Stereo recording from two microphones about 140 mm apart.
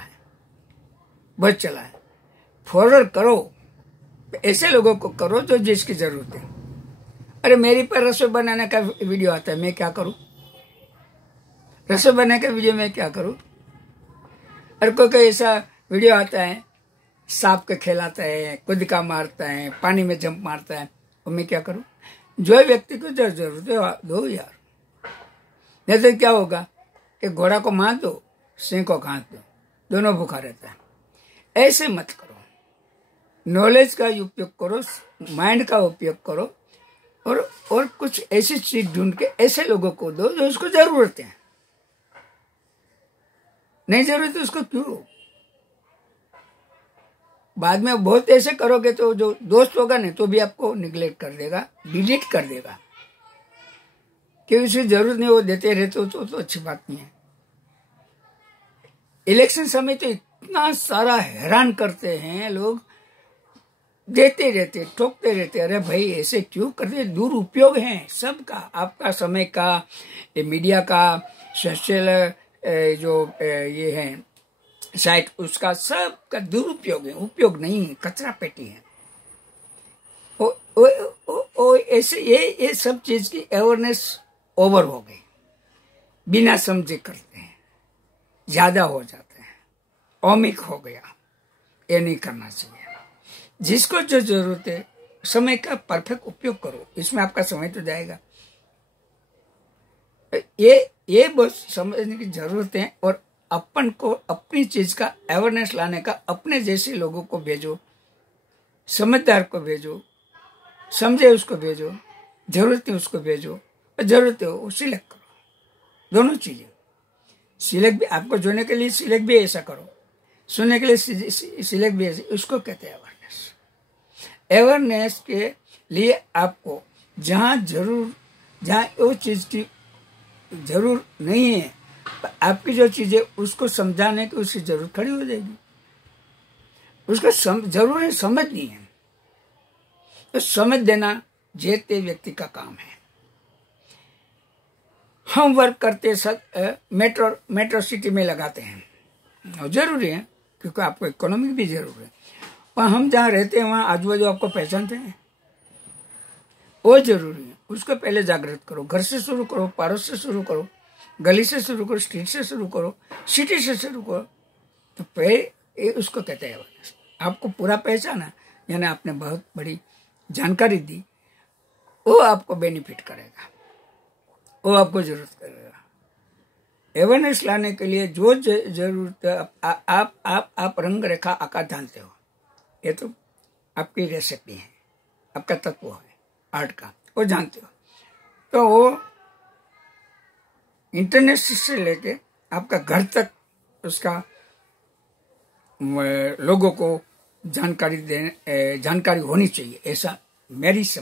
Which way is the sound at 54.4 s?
15° right (ahead or behind).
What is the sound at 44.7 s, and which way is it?
Speech, 20° right (ahead or behind).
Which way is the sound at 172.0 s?
5° right (ahead or behind).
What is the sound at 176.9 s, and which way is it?
Speech, 15° right (ahead or behind).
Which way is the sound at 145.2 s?
10° right (ahead or behind).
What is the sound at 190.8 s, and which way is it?
Speech, 20° right (ahead or behind).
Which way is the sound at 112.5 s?
15° right (ahead or behind).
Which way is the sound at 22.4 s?
10° right (ahead or behind).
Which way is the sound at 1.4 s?
15° right (ahead or behind).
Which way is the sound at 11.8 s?
15° right (ahead or behind).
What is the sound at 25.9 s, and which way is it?
Speech, 15° right (ahead or behind).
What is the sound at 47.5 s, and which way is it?
Speech, 15° right (ahead or behind).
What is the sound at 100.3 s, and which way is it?
Speech, 10° right (ahead or behind).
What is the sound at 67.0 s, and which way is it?
Speech, 15° right (ahead or behind).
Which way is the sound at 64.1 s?
15° right (ahead or behind).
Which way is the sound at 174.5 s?
15° right (ahead or behind).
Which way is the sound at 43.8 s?
15° right (ahead or behind).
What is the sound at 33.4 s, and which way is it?
Speech, 20° right (ahead or behind).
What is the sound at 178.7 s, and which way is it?
Speech, 15° right (ahead or behind).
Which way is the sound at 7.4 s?
15° right (ahead or behind).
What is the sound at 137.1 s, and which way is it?
Speech, 15° right (ahead or behind).